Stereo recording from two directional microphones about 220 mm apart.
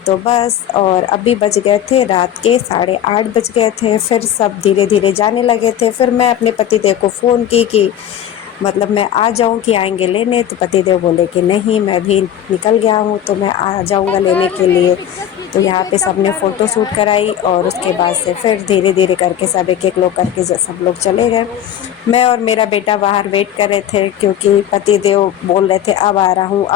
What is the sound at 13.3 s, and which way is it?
Speech, 25° left (ahead or behind).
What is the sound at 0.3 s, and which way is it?
A woman's voice, 25° left (ahead or behind).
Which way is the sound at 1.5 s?
30° left (ahead or behind).